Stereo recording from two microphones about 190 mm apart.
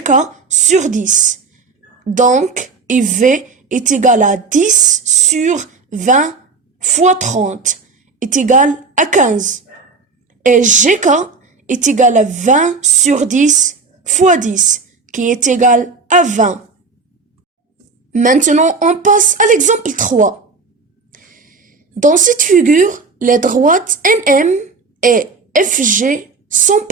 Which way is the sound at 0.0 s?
40° right (ahead or behind).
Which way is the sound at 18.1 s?
40° right (ahead or behind).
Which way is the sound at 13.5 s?
40° right (ahead or behind).